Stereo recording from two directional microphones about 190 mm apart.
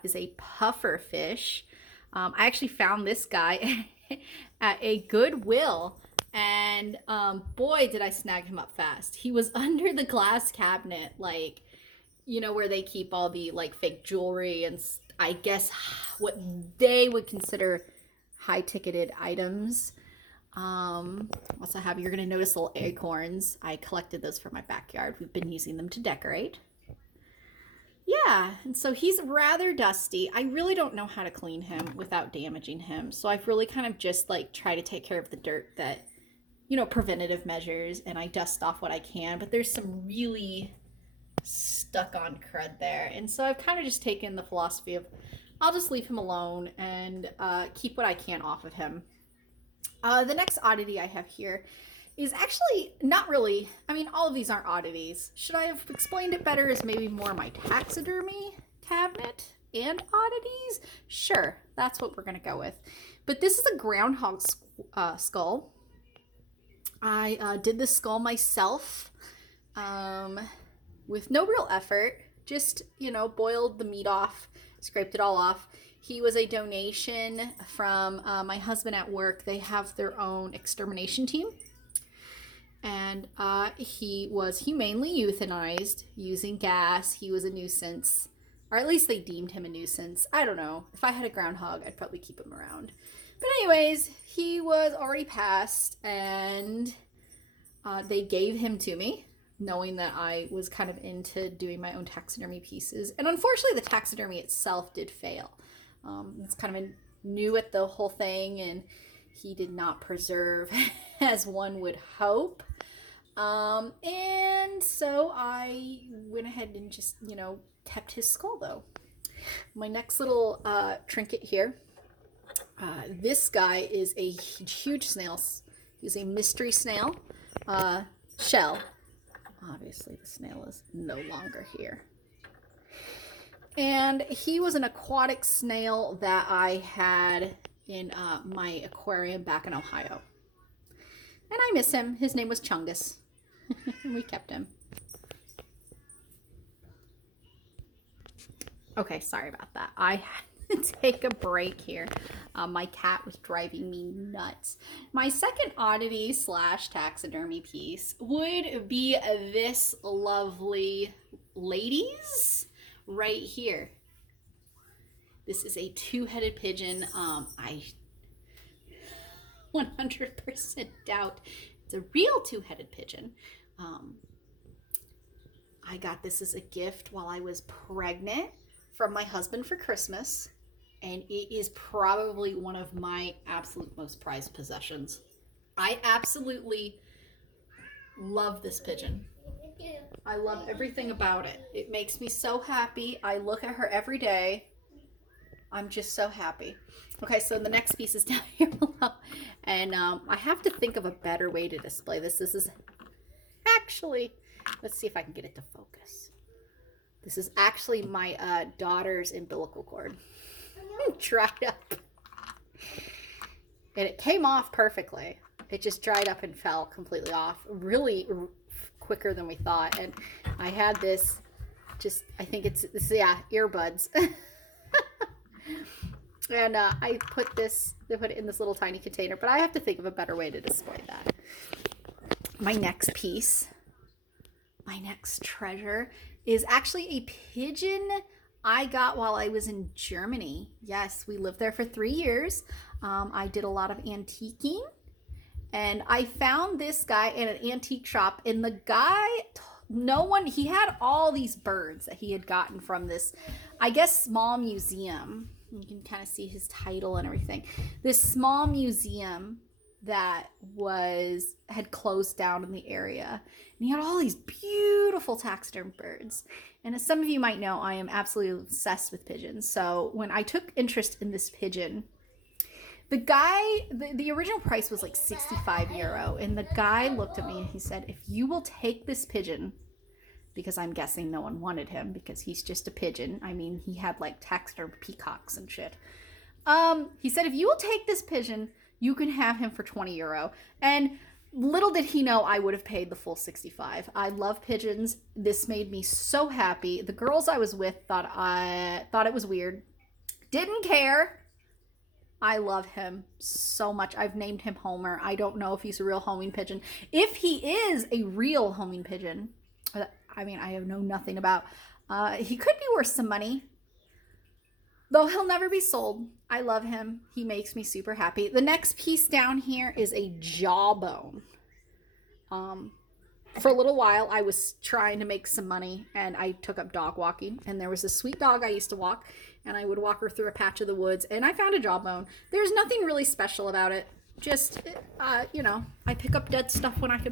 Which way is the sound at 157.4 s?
25° right (ahead or behind).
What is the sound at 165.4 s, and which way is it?
Speech, 30° right (ahead or behind).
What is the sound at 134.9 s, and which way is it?
A woman's voice, 20° right (ahead or behind).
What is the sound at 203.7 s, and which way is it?
A woman's voice, 15° right (ahead or behind).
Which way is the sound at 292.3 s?
15° right (ahead or behind).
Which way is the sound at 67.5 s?
25° right (ahead or behind).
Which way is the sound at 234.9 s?
15° right (ahead or behind).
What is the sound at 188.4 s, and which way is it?
A woman's voice, 35° right (ahead or behind).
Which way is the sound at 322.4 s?
20° right (ahead or behind).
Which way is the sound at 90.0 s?
25° right (ahead or behind).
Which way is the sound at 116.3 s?
30° right (ahead or behind).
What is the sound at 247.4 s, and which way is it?
A woman's voice, 15° right (ahead or behind).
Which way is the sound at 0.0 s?
10° right (ahead or behind).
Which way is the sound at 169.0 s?
30° right (ahead or behind).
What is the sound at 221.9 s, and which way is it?
Speech, 15° right (ahead or behind).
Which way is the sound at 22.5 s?
40° right (ahead or behind).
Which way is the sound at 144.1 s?
25° right (ahead or behind).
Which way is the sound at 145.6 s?
45° right (ahead or behind).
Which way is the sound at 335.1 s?
25° right (ahead or behind).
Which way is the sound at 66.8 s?
25° right (ahead or behind).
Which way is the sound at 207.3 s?
20° right (ahead or behind).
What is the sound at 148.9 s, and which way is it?
A woman's voice, 10° right (ahead or behind).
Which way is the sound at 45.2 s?
25° right (ahead or behind).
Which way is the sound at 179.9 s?
20° right (ahead or behind).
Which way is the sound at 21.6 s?
45° right (ahead or behind).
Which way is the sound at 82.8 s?
25° right (ahead or behind).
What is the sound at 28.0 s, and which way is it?
Speech, 30° right (ahead or behind).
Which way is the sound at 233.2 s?
15° right (ahead or behind).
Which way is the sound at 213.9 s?
20° right (ahead or behind).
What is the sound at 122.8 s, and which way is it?
A woman's voice, 30° right (ahead or behind).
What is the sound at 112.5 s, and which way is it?
Female singing, 30° right (ahead or behind).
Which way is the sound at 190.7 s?
30° right (ahead or behind).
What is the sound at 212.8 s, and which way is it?
Snort, 15° right (ahead or behind).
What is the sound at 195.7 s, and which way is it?
A woman's voice, 20° right (ahead or behind).